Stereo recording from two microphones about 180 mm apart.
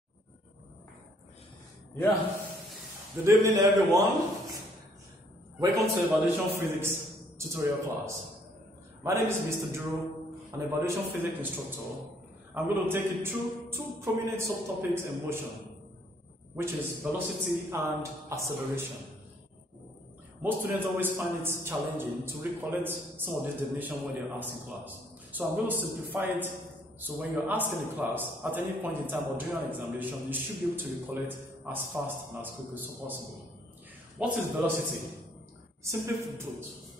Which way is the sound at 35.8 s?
15° right (ahead or behind).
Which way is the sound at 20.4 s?
10° right (ahead or behind).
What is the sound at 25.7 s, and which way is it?
A man's voice, 10° right (ahead or behind).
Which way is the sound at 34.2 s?
10° right (ahead or behind).